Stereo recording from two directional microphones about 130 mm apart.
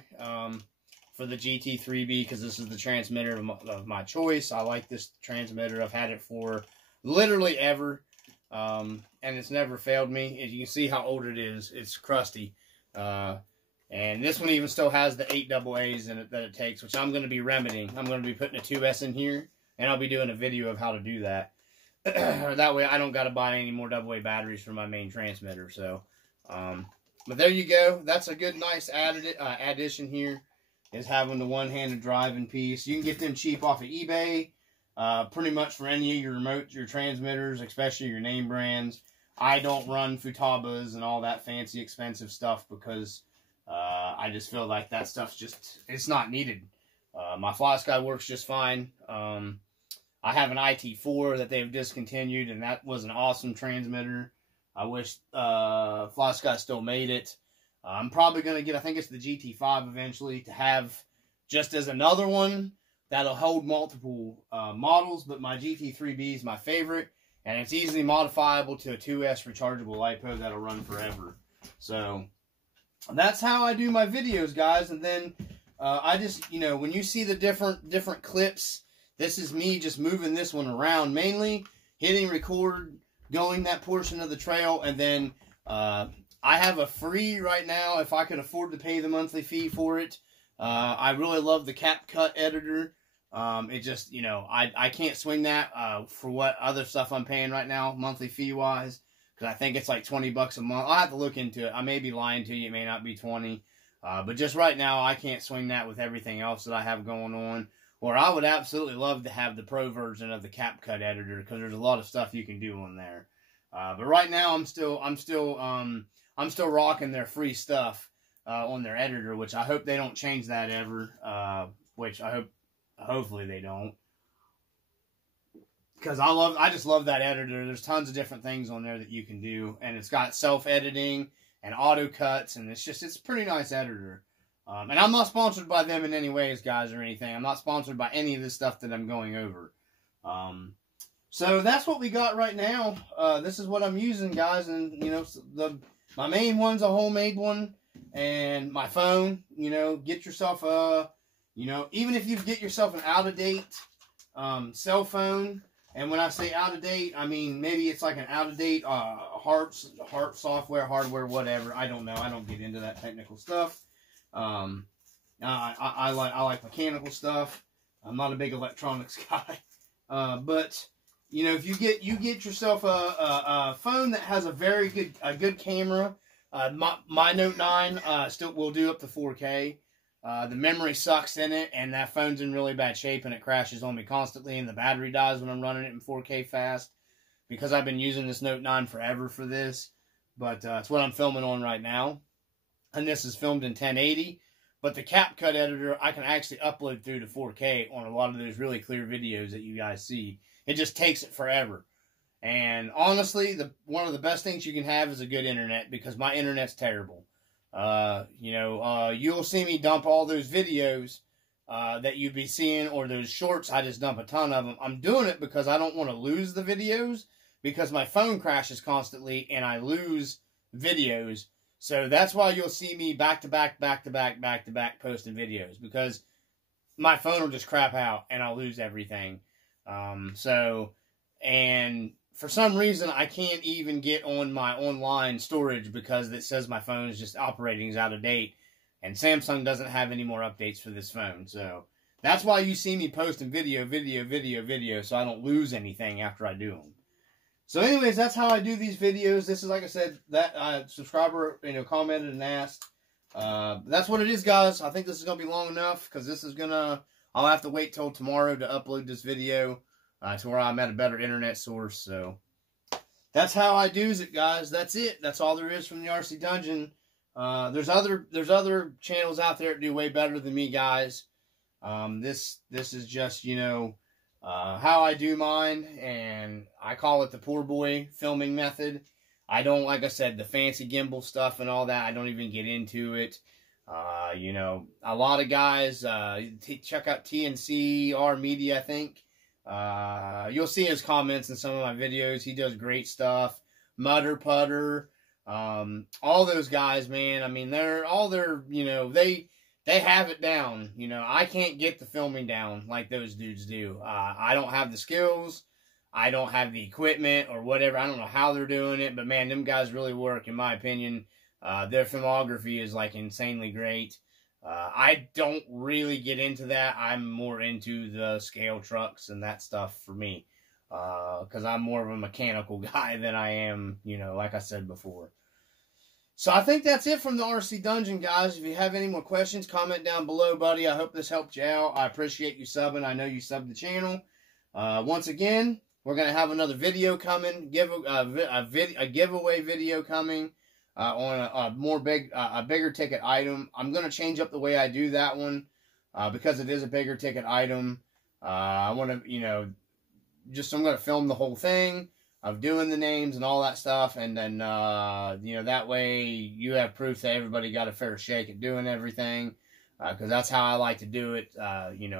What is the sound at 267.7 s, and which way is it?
Speech, 30° right (ahead or behind).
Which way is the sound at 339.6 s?
40° right (ahead or behind).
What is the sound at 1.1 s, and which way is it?
Speech, 50° right (ahead or behind).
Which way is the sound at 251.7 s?
40° right (ahead or behind).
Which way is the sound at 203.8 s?
35° right (ahead or behind).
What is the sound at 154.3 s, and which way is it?
Speech, 35° right (ahead or behind).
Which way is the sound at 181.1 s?
35° right (ahead or behind).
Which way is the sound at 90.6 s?
35° right (ahead or behind).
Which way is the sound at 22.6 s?
45° right (ahead or behind).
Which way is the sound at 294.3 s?
40° right (ahead or behind).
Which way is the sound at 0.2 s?
45° right (ahead or behind).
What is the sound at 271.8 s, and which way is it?
Speech, 40° right (ahead or behind).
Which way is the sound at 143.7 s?
40° right (ahead or behind).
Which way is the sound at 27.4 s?
50° right (ahead or behind).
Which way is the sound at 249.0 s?
40° right (ahead or behind).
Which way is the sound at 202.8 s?
30° right (ahead or behind).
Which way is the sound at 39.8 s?
35° right (ahead or behind).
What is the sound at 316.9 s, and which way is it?
Speech, 40° right (ahead or behind).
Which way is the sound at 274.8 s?
40° right (ahead or behind).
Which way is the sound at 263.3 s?
30° right (ahead or behind).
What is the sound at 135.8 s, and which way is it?
Speech, 35° right (ahead or behind).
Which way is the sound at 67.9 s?
45° right (ahead or behind).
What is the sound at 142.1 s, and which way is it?
Speech, 30° right (ahead or behind).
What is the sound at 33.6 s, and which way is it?
Speech, 35° right (ahead or behind).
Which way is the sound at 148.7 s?
40° right (ahead or behind).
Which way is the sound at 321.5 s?
35° right (ahead or behind).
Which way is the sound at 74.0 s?
35° right (ahead or behind).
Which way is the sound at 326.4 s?
40° right (ahead or behind).